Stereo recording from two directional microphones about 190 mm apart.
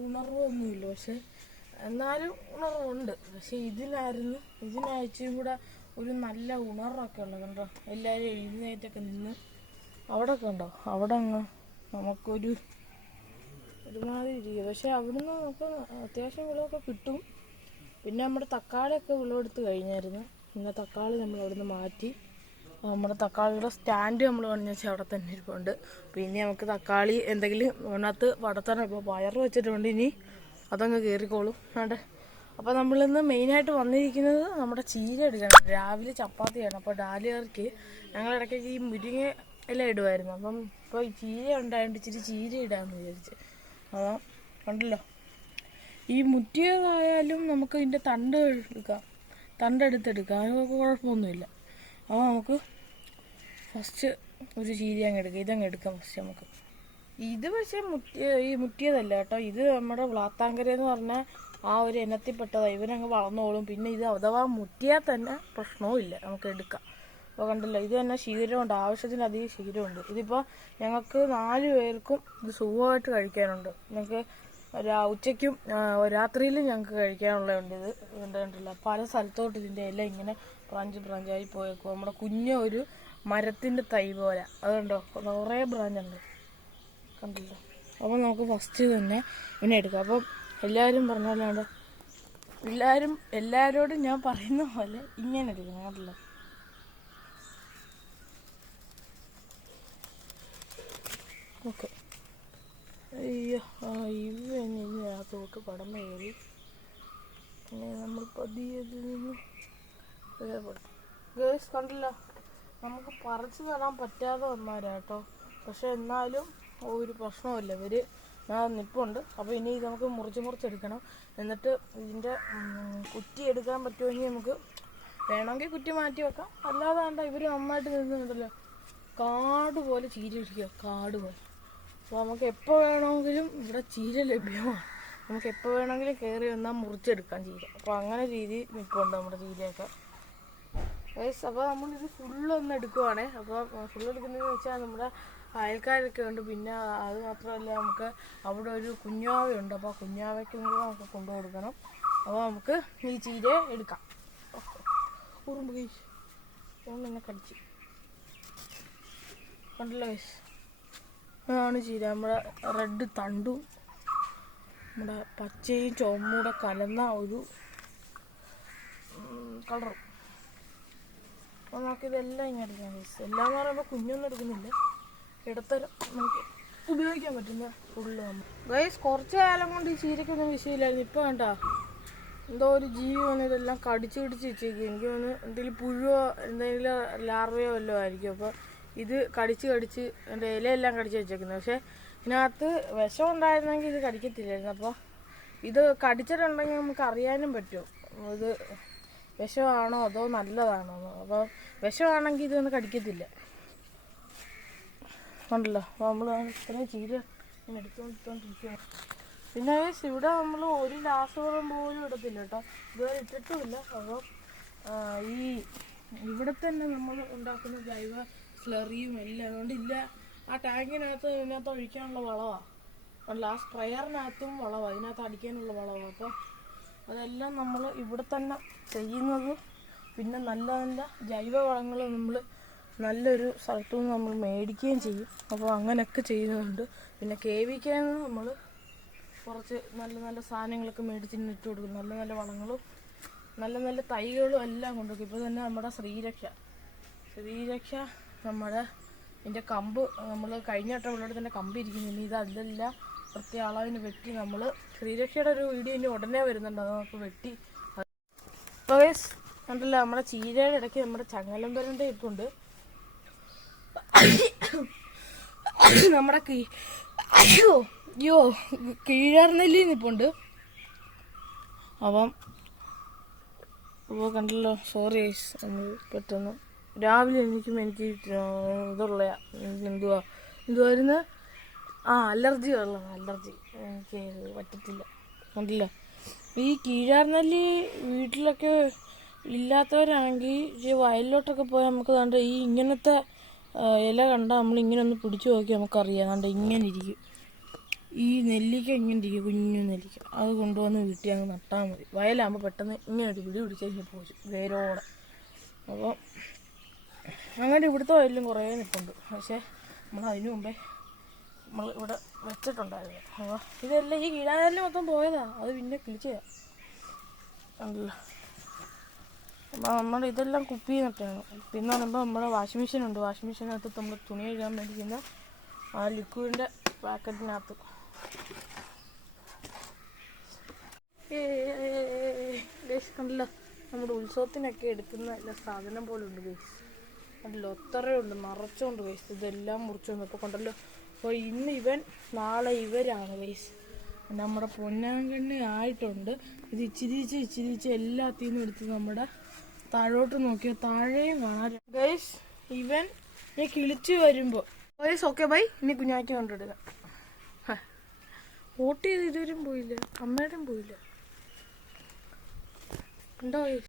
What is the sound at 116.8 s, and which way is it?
Speech, 5° right (ahead or behind).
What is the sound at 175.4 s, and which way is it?
Speech, 10° left (ahead or behind).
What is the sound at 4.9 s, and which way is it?
Speech, 35° right (ahead or behind).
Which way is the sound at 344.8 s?
60° right (ahead or behind).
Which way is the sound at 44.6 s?
40° right (ahead or behind).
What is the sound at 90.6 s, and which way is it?
Speech, 25° right (ahead or behind).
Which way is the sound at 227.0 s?
65° right (ahead or behind).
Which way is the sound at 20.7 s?
45° left (ahead or behind).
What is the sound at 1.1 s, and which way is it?
Speech, 50° left (ahead or behind).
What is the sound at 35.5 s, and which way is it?
Speech, centre (ahead or behind).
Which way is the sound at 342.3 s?
5° left (ahead or behind).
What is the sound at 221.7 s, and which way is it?
Speech, 30° right (ahead or behind).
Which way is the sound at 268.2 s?
50° right (ahead or behind).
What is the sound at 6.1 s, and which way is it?
Speech, 60° right (ahead or behind).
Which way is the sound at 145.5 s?
10° left (ahead or behind).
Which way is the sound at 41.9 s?
20° left (ahead or behind).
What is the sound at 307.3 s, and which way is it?
Speech, 55° right (ahead or behind).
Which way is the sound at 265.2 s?
55° right (ahead or behind).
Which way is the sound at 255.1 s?
20° right (ahead or behind).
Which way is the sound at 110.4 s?
10° right (ahead or behind).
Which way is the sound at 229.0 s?
Centre (ahead or behind).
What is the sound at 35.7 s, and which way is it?
Speech, 10° right (ahead or behind).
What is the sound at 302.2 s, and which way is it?
Speech, 35° right (ahead or behind).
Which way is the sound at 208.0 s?
20° left (ahead or behind).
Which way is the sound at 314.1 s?
25° right (ahead or behind).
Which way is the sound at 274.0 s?
30° right (ahead or behind).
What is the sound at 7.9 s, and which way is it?
Speech, 65° right (ahead or behind).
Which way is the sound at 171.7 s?
20° left (ahead or behind).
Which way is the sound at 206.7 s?
35° right (ahead or behind).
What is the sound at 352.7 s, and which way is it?
Speech, 40° left (ahead or behind).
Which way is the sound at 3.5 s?
20° right (ahead or behind).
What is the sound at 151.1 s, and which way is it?
Speech, 25° left (ahead or behind).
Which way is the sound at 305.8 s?
30° right (ahead or behind).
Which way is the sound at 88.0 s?
55° right (ahead or behind).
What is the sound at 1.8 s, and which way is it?
Speech, 25° left (ahead or behind).